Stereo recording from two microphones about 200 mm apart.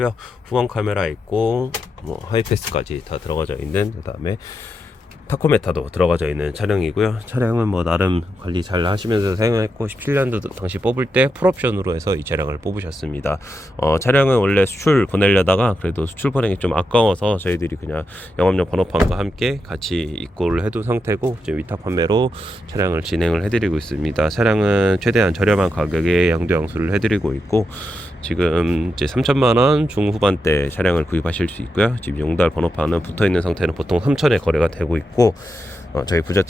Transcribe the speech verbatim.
후방 카메라 있고 뭐 하이패스까지 다 들어가져 있는, 그 다음에 타코메타도 들어가져 있는 차량이고요. 차량은 뭐 나름 관리 잘 하시면서 사용했고 십칠 년도 당시 뽑을 때 풀옵션으로 해서 이 차량을 뽑으셨습니다. 어, 차량은 원래 수출 보내려다가 그래도 수출 보내기 좀 아까워서 저희들이 그냥 영업용 번호판과 함께 같이 입고를 해둔 상태고 지금 위탁 판매로 차량을 진행을 해드리고 있습니다. 차량은 최대한 저렴한 가격에 양도 양수를 해드리고 있고 지금 이제 삼천만 원 중후반대 차량을 구입하실 수 있고요. 지금 용달 번호판은 붙어있는 상태는 보통 삼천에 거래가 되고 있고 어, 저희 부자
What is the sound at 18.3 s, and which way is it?
Speech, 5° left (ahead or behind).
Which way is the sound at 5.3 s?
10° left (ahead or behind).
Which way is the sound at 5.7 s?
5° right (ahead or behind).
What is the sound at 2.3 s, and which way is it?
Speech, 30° left (ahead or behind).